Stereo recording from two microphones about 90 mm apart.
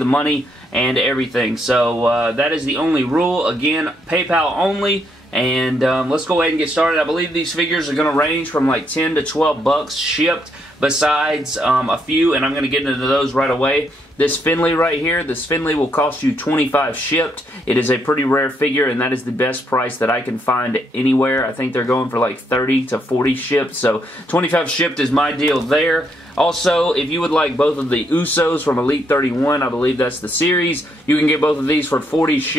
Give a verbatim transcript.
the money and everything. So uh, that is the only rule. Again, PayPal only. And um, let's go ahead and get started. I believe these figures are going to range from like ten to twelve bucks shipped, besides um, a few, and I'm going to get into those right away. This Finley right here, this Finley will cost you twenty-five shipped. It is a pretty rare figure, and that is the best price that I can find anywhere. I think they're going for like thirty to forty shipped, so twenty-five shipped is my deal there. Also, if you would like both of the Usos from Elite thirty-one, I believe that's the series, you can get both of these for forty shipped.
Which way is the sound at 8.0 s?
20° left (ahead or behind).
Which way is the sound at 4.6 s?
Centre (ahead or behind).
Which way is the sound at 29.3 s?
35° left (ahead or behind).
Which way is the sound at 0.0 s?
10° left (ahead or behind).